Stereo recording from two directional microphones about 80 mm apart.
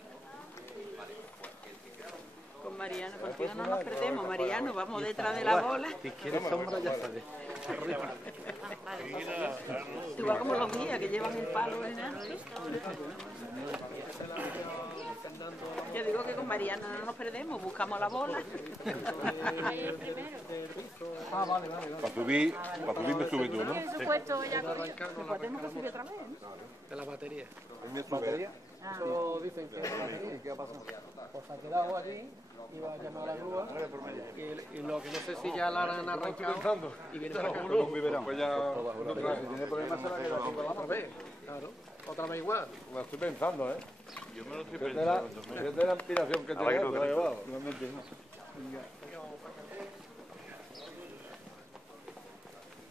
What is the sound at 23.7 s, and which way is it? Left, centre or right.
A man's voice, right.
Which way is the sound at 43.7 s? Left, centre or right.
Centre.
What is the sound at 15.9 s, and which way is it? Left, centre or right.
Speech, left.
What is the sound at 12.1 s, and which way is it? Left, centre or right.
Speech, centre.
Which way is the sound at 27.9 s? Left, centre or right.
Right.